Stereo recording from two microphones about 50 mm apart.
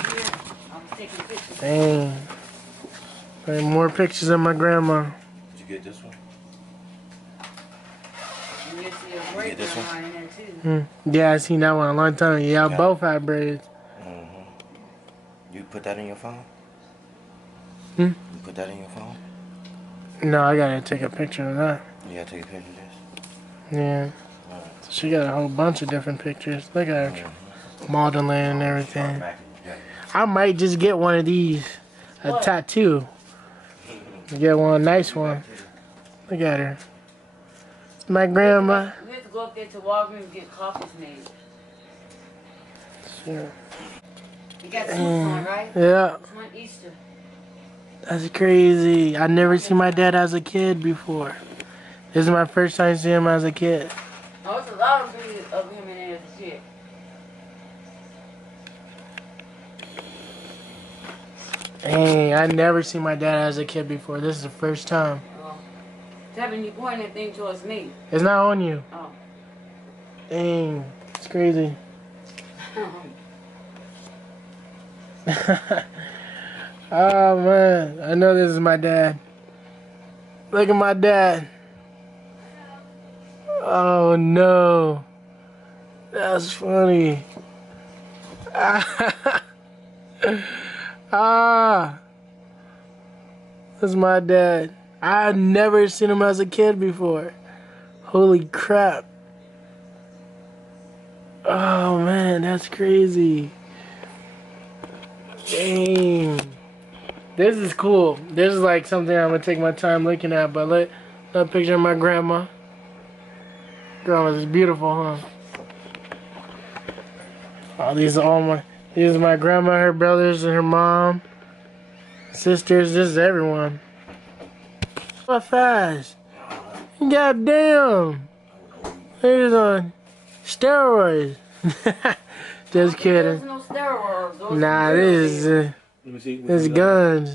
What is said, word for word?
Dang. Playing more pictures of my grandma. Did you get this one? Did you get this one? Hmm. Yeah, I seen that one a long time. Yeah, y'all both had braids. Mm-hmm. You put that in your phone? Hmm? You put that in your phone? No, I gotta take a picture of that. You gotta take a picture of this? Yeah. Right. So she got a whole bunch of different pictures. Look at her. Mm-hmm. Modeling and everything. I might just get one of these. A what? Tattoo. Get one, a nice one. Look at her. It's my grandma. We have to go up there to Walgreens and get coffees made. Sure. You got soup on, right? Yeah. It's on Easter. That's crazy. I never seen my dad as a kid before. This is my first time seeing him as a kid. Oh, it's a lot of videos of him in there as a kid. Dang, I never seen my dad as a kid before. This is the first time. Oh. Tevin, you pointing that thing towards me. It's not on you. Oh. Dang, it's crazy. Oh man, I know this is my dad. Look at my dad. Oh no. That's funny. Ah, that's my dad. I've never seen him as a kid before. Holy crap. Oh man, that's crazy. Dang. This is cool. This is like something I'm gonna take my time looking at, but look, that picture of my grandma. Grandma's beautiful, huh? Oh, these are all my, these are my grandma, her brothers, and her mom, sisters. This is everyone. What fast? God damn. He's on steroids. Just kidding. There's no steroids. Nah, this is uh, this is guns.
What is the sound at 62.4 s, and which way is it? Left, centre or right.
Speech, centre.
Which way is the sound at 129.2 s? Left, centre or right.
Centre.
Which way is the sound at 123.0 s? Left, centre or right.
Centre.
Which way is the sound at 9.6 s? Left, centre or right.
Left.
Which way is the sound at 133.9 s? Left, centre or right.
Centre.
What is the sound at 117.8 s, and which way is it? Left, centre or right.
A man's voice, right.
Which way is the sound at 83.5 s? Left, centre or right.
Centre.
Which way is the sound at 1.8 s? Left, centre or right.
Right.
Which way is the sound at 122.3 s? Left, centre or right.
Right.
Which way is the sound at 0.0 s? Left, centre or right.
Right.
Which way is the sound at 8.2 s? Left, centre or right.
Left.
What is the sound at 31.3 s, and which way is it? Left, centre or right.
Speech, right.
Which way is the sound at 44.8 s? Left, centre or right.
Centre.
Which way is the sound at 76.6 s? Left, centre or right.
Right.